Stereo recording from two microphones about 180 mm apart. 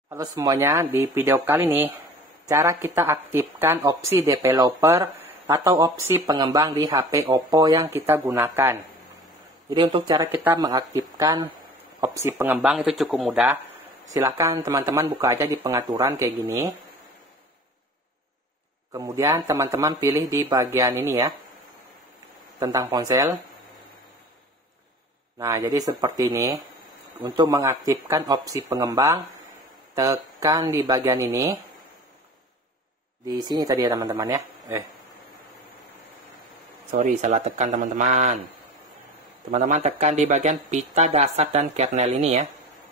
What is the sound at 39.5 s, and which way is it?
Speech, 40° right (ahead or behind).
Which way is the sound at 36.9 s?
45° right (ahead or behind).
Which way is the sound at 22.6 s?
20° right (ahead or behind).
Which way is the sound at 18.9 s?
15° right (ahead or behind).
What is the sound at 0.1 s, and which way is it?
Speech, 20° right (ahead or behind).